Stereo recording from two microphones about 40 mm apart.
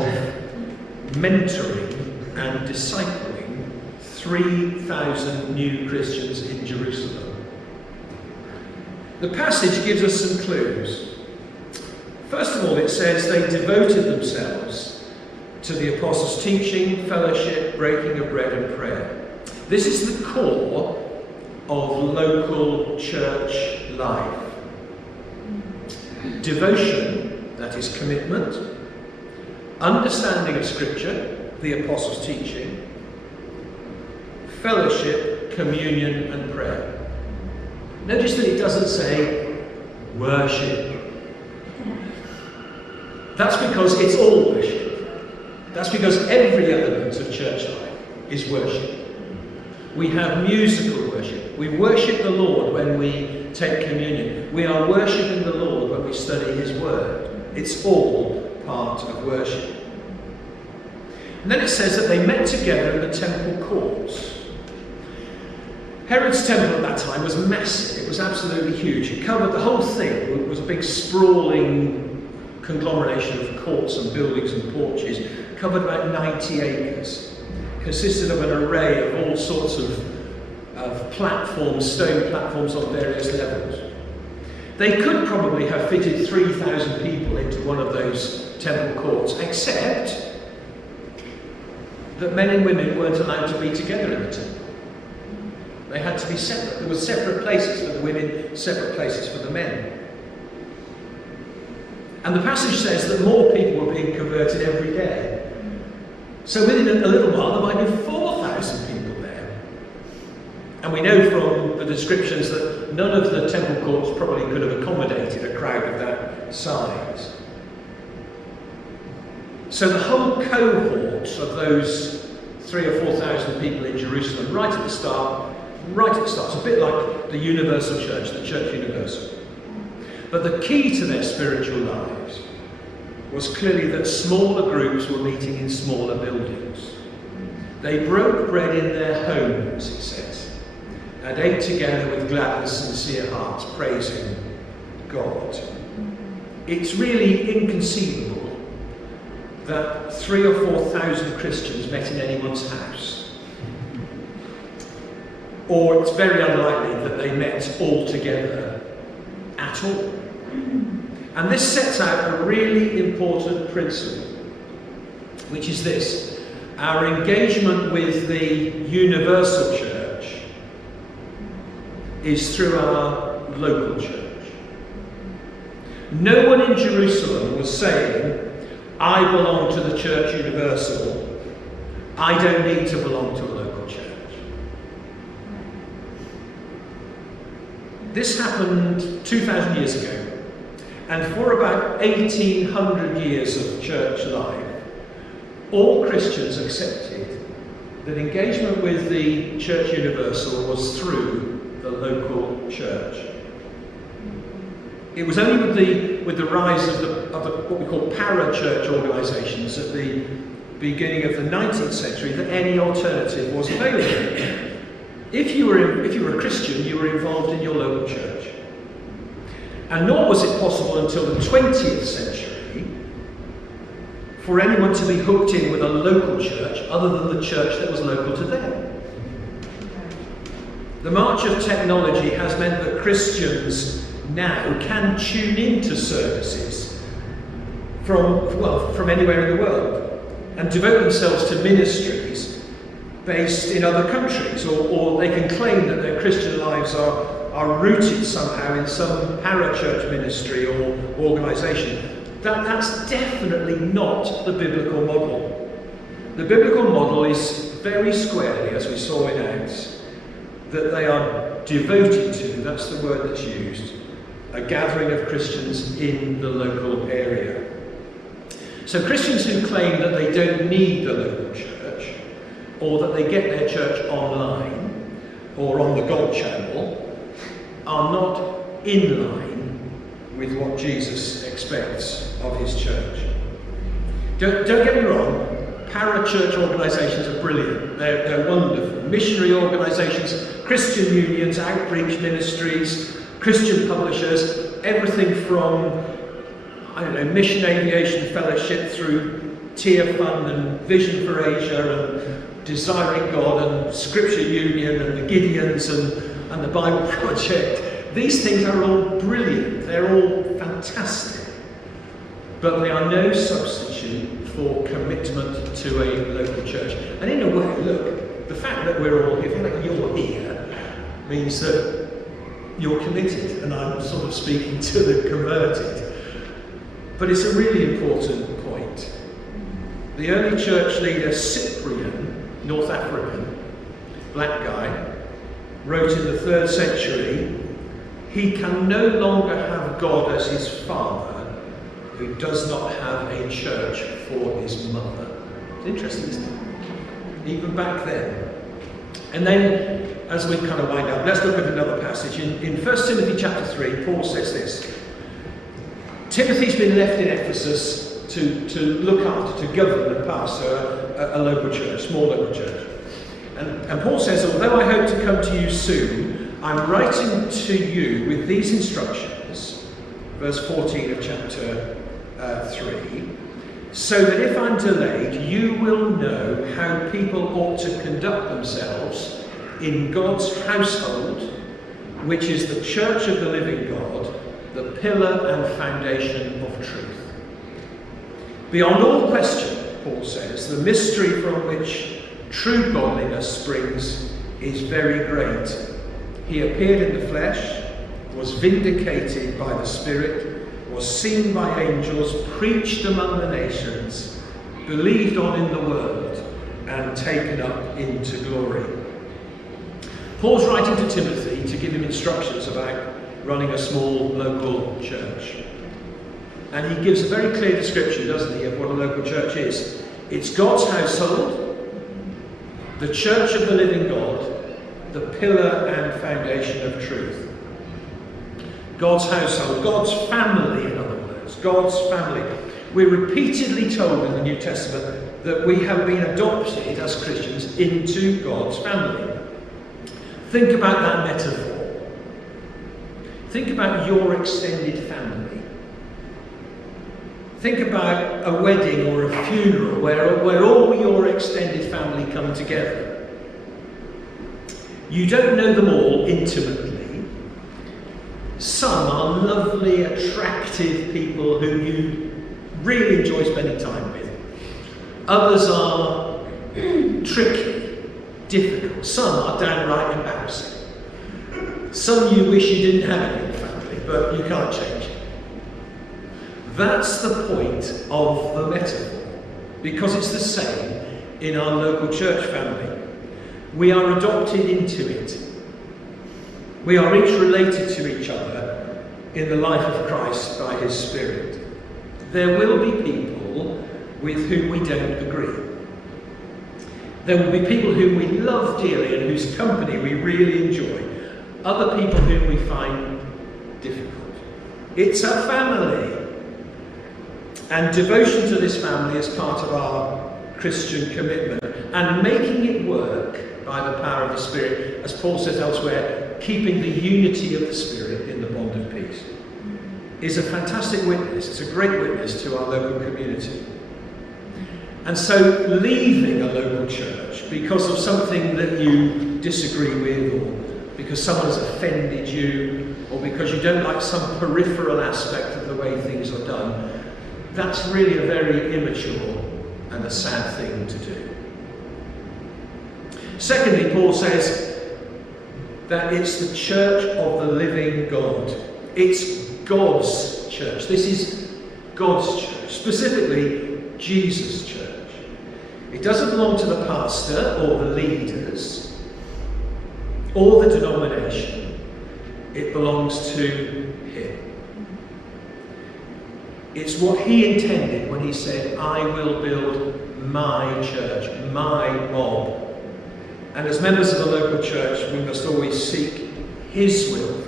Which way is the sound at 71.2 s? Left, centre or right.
Centre.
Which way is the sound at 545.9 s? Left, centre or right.
Centre.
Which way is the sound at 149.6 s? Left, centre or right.
Centre.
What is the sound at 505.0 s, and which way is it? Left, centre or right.
A man's voice, centre.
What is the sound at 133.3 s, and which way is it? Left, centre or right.
A man's voice, centre.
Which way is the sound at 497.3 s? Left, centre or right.
Centre.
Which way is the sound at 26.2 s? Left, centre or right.
Centre.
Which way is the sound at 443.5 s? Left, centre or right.
Centre.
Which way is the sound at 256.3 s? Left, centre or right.
Centre.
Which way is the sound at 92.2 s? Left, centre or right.
Centre.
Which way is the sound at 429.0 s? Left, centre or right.
Centre.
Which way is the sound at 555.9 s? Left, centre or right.
Centre.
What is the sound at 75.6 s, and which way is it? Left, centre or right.
A man's voice, centre.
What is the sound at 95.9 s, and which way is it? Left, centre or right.
A man's voice, centre.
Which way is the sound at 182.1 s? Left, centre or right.
Centre.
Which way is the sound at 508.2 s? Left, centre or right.
Centre.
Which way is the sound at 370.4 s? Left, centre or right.
Centre.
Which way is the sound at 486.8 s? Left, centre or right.
Centre.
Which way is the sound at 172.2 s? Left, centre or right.
Centre.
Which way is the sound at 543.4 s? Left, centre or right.
Centre.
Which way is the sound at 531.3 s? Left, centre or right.
Centre.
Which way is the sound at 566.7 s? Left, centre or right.
Centre.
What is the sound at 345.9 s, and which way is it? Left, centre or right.
A man's voice, centre.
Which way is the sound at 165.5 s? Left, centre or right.
Centre.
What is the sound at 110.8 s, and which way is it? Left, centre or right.
A man's voice, centre.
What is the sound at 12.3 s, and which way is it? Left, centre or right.
A man's voice, centre.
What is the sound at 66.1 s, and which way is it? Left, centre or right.
A man's voice, centre.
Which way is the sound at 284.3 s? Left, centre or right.
Centre.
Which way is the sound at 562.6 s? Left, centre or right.
Left.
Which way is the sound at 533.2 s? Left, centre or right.
Centre.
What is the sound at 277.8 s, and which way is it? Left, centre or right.
A man's voice, left.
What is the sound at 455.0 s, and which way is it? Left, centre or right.
A man's voice, centre.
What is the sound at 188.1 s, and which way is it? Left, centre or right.
A man's voice, centre.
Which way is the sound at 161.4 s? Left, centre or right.
Centre.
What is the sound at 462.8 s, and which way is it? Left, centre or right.
A man's voice, centre.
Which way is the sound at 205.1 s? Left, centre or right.
Centre.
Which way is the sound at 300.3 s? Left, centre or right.
Centre.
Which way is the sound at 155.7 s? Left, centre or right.
Centre.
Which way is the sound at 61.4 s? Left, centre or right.
Centre.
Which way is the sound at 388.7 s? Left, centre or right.
Left.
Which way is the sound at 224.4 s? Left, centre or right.
Centre.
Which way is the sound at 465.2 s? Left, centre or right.
Centre.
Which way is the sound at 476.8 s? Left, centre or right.
Centre.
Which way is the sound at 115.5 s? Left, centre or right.
Centre.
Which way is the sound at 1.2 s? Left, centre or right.
Centre.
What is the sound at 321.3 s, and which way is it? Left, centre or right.
A man's voice, centre.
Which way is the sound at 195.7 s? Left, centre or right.
Centre.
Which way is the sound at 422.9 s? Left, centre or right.
Centre.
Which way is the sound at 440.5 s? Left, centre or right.
Centre.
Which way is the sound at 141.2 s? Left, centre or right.
Centre.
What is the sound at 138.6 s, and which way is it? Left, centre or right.
A man's voice, centre.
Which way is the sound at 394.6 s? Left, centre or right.
Centre.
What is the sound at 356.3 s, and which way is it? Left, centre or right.
A man's voice, centre.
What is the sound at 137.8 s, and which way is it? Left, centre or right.
A man's voice, centre.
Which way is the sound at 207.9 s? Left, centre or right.
Left.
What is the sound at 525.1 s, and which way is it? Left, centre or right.
A man's voice, centre.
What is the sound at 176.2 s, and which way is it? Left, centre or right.
A man's voice, centre.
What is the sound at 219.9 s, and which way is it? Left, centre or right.
A man's voice, centre.